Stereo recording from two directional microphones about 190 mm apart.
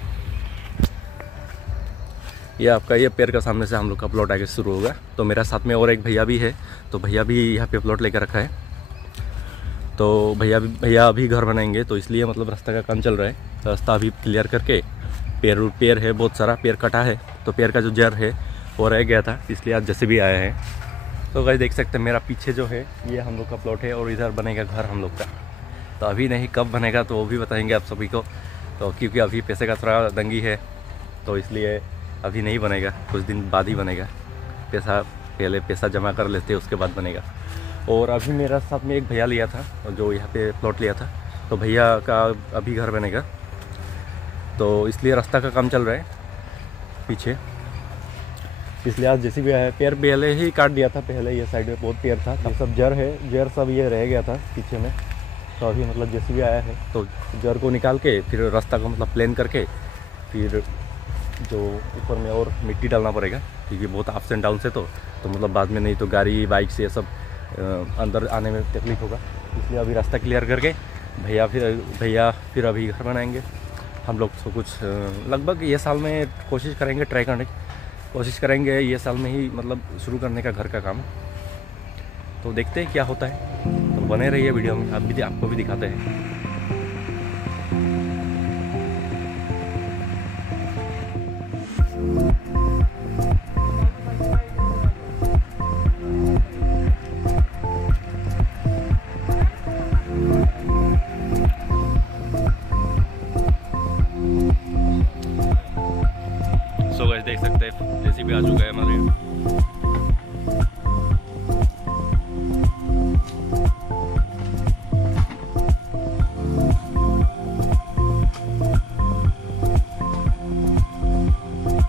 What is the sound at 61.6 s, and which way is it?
Speech, centre (ahead or behind).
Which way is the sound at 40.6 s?
10° left (ahead or behind).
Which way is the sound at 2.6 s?
15° left (ahead or behind).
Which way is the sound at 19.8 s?
10° right (ahead or behind).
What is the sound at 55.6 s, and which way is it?
Speech, 15° left (ahead or behind).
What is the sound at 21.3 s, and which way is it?
Speech, 10° left (ahead or behind).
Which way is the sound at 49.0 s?
25° left (ahead or behind).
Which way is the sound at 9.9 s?
25° left (ahead or behind).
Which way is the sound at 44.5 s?
10° left (ahead or behind).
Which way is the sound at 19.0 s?
5° left (ahead or behind).